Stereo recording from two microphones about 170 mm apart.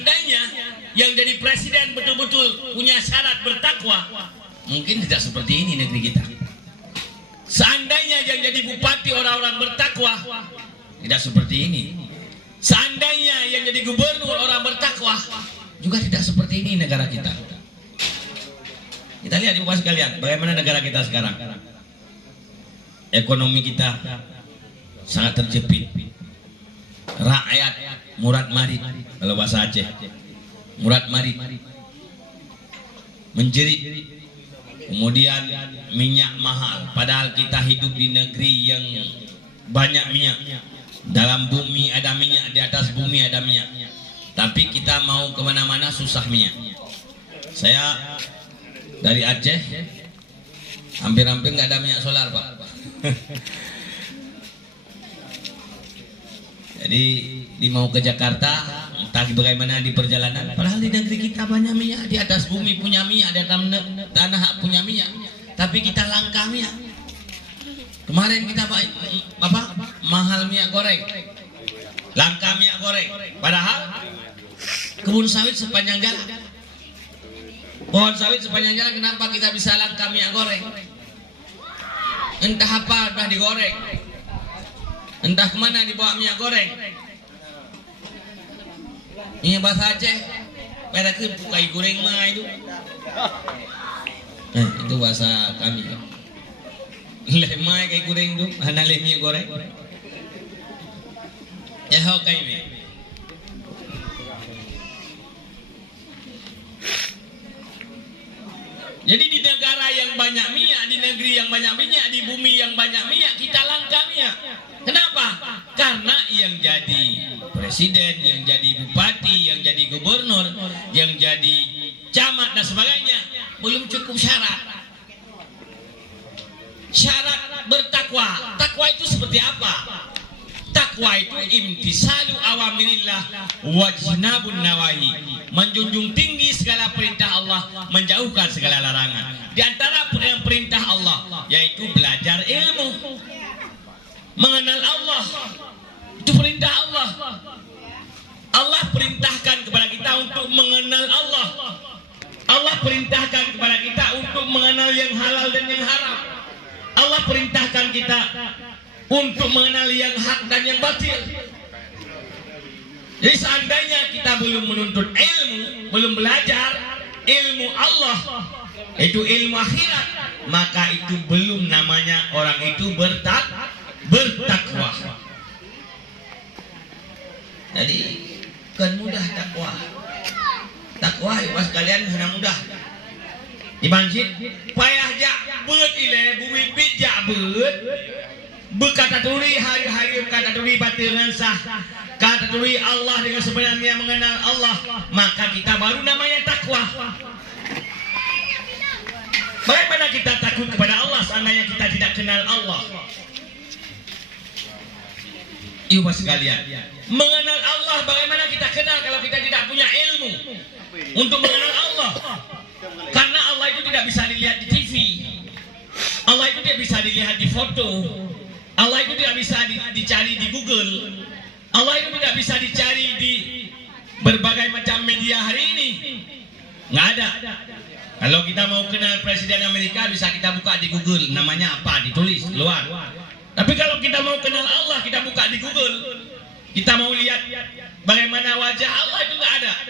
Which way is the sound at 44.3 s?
10° right (ahead or behind).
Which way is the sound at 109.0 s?
10° right (ahead or behind).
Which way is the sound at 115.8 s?
10° right (ahead or behind).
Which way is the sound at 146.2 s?
10° right (ahead or behind).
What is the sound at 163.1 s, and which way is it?
A man's voice, 15° left (ahead or behind).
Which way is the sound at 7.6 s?
10° right (ahead or behind).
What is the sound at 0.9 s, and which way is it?
A man's voice, 15° right (ahead or behind).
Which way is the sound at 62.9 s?
15° right (ahead or behind).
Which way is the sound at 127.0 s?
10° right (ahead or behind).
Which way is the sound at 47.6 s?
10° right (ahead or behind).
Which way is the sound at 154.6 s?
20° left (ahead or behind).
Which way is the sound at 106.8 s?
5° left (ahead or behind).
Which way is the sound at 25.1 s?
10° right (ahead or behind).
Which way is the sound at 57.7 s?
15° right (ahead or behind).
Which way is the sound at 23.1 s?
10° right (ahead or behind).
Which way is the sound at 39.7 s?
10° right (ahead or behind).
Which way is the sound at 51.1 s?
10° right (ahead or behind).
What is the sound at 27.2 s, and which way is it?
A man's voice, 10° right (ahead or behind).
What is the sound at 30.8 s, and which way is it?
A man's voice, 10° right (ahead or behind).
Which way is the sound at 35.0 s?
10° right (ahead or behind).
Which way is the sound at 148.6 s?
5° right (ahead or behind).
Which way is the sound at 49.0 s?
10° right (ahead or behind).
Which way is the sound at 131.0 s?
10° right (ahead or behind).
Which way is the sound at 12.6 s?
10° right (ahead or behind).